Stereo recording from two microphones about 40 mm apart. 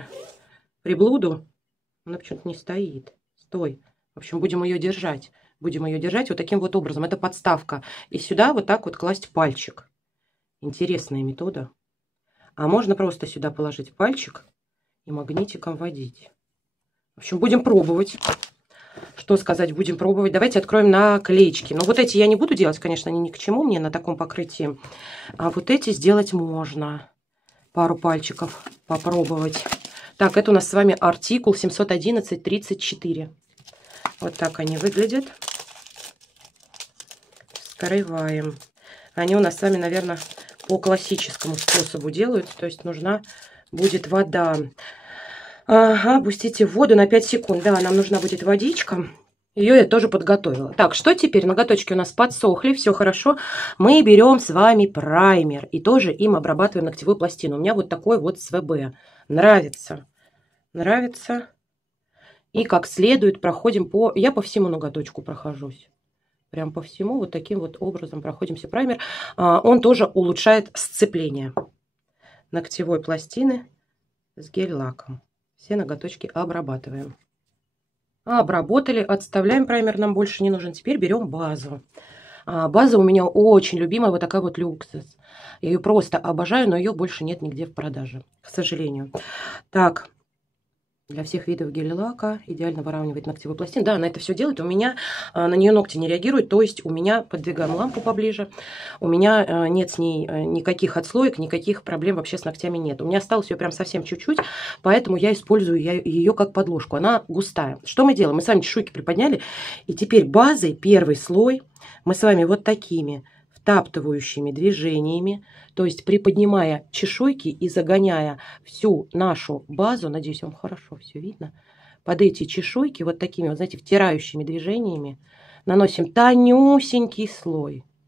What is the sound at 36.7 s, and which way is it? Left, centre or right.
Crumpling, centre.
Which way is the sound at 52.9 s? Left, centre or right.
Left.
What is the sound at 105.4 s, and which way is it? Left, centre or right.
Speech, left.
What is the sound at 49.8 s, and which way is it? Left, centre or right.
Speech, right.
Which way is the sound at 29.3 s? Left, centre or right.
Left.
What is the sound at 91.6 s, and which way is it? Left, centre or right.
Speech, left.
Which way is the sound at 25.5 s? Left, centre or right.
Left.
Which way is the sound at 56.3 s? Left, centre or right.
Left.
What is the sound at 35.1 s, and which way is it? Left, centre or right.
Speech, centre.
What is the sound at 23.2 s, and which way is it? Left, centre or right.
Speech, left.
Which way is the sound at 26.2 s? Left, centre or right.
Left.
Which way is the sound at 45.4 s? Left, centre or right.
Centre.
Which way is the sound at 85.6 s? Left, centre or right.
Centre.